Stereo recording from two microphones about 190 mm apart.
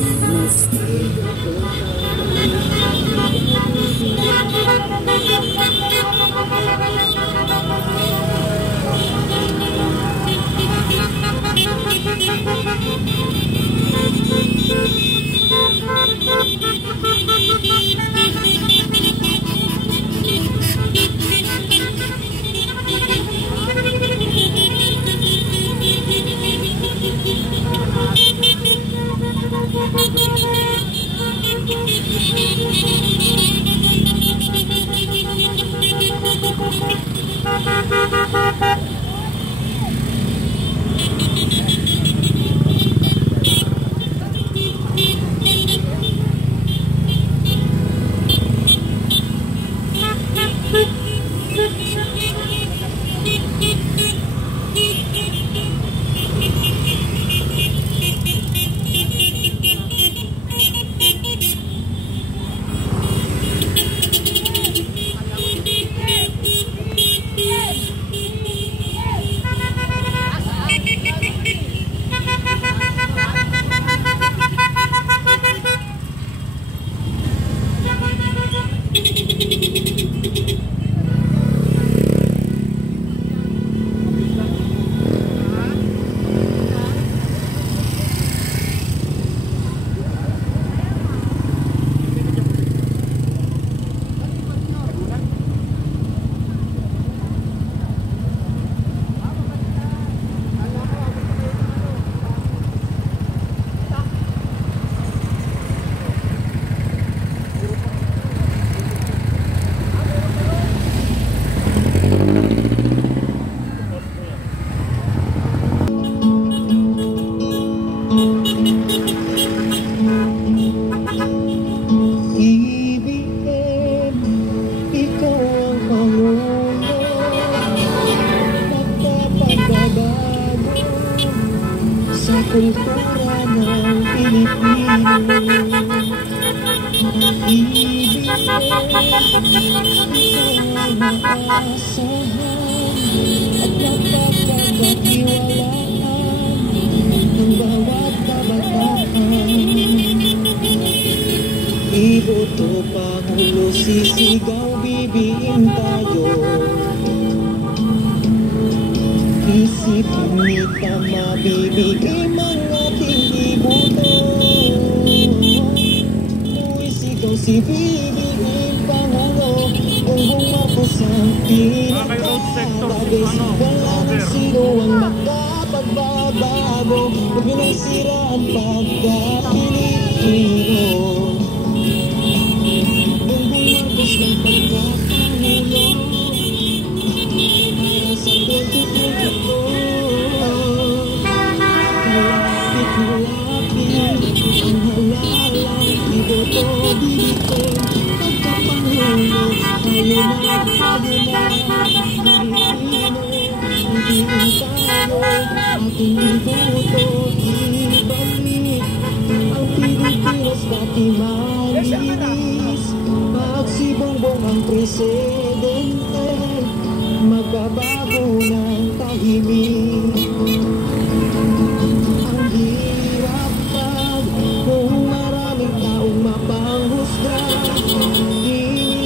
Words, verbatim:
kultura ng Pilipino. Ibig ikaw ang maasahan at napapagkatiwalaan ng bawat kabataan. Iboto Pangulo, sisigaw, bibiin tayo. Isip ni tama, bibigay mga ating iboto. Muisigaw si bibiin Pangulo, kung Marcos ang pinakalabi. Wala nang sino ang makapagbabago. Huwag nyo nang sira ang pagka-Pilipino. Magsibongbong ang presidente, magbabago ng tahimik. Ang hirap pag kung maraming taong mapanghusga.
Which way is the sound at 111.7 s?
50° right (ahead or behind).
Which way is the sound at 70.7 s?
Centre (ahead or behind).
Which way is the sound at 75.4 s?
30° right (ahead or behind).